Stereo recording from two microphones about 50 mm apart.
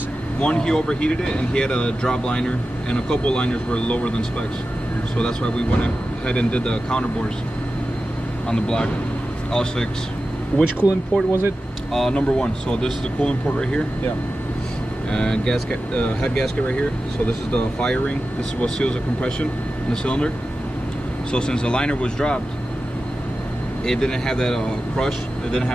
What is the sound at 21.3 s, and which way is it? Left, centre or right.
Speech, centre.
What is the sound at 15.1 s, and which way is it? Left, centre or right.
Speech, centre.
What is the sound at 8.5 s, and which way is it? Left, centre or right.
Speech, centre.